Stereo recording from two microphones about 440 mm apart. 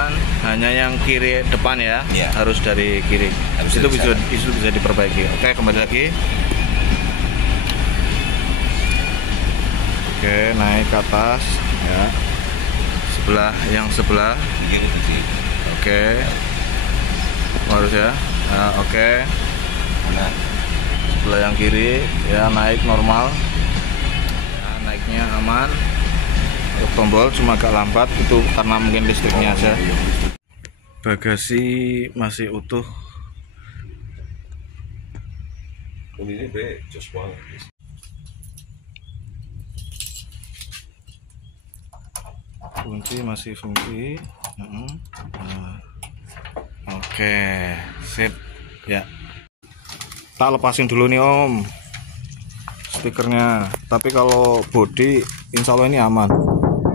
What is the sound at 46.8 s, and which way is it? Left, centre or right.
Speech, right.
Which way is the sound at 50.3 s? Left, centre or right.
Right.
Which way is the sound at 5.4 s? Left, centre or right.
Right.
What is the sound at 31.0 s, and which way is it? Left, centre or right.
Speech, right.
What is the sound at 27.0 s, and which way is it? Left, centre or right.
Speech, right.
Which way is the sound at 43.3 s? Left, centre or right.
Right.